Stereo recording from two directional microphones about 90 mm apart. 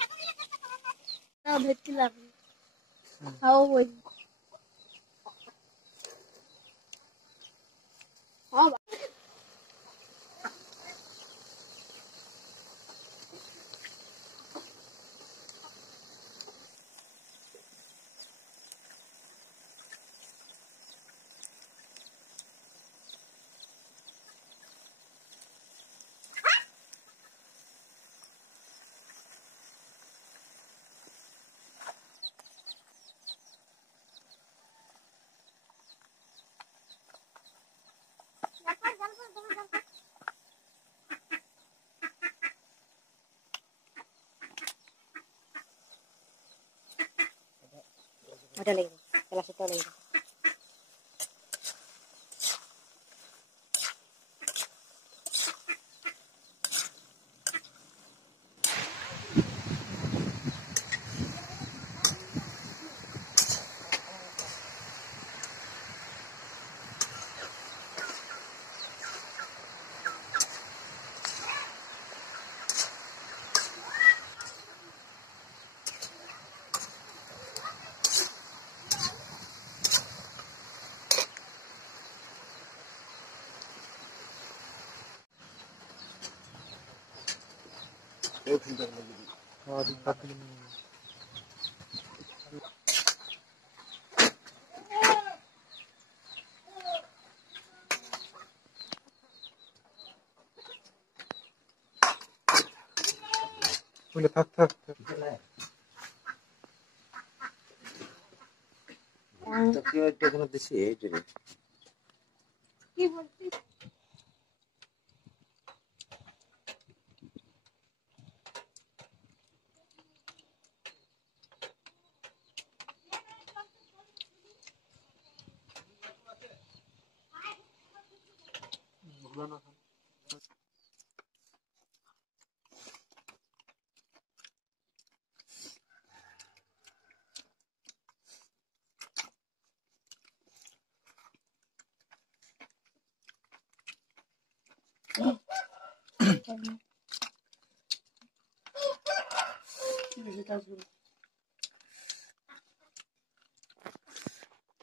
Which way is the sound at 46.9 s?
50° left (ahead or behind).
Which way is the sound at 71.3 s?
35° right (ahead or behind).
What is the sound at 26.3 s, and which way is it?
Dog, 30° right (ahead or behind).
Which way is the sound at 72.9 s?
30° right (ahead or behind).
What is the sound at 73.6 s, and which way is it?
Whistling, 35° right (ahead or behind).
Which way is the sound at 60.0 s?
35° left (ahead or behind).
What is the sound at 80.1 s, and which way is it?
Rain, 35° right (ahead or behind).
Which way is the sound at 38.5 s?
25° right (ahead or behind).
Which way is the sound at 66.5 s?
30° left (ahead or behind).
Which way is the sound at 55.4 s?
40° right (ahead or behind).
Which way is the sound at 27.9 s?
25° left (ahead or behind).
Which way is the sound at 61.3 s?
35° left (ahead or behind).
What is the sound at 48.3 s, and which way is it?
Duck, 25° left (ahead or behind).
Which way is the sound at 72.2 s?
30° left (ahead or behind).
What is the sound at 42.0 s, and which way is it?
Goose, 30° left (ahead or behind).